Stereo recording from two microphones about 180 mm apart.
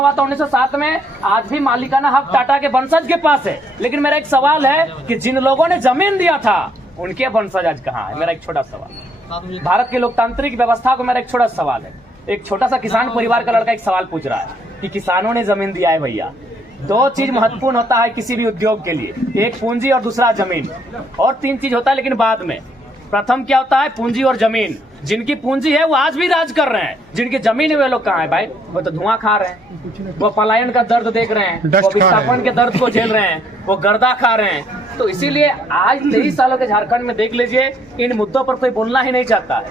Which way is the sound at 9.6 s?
10° right (ahead or behind).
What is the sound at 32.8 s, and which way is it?
A man's voice, 10° left (ahead or behind).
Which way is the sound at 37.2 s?
25° left (ahead or behind).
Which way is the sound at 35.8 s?
5° left (ahead or behind).